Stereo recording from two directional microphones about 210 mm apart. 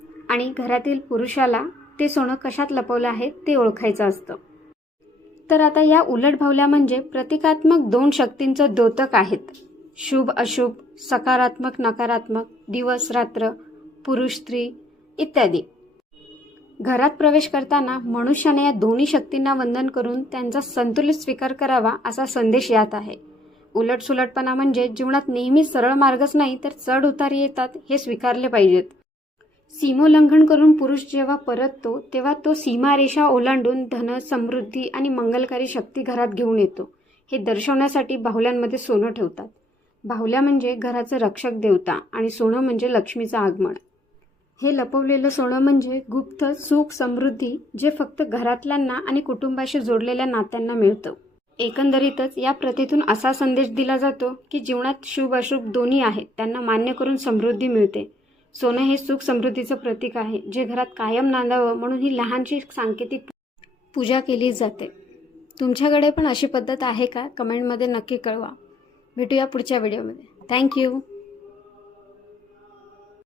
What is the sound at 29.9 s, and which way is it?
A woman's voice, 5° left (ahead or behind).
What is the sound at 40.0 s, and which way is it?
Speech, 10° left (ahead or behind).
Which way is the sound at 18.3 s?
5° left (ahead or behind).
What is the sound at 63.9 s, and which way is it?
A woman's voice, 25° left (ahead or behind).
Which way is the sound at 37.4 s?
5° left (ahead or behind).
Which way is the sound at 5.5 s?
10° left (ahead or behind).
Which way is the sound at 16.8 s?
5° left (ahead or behind).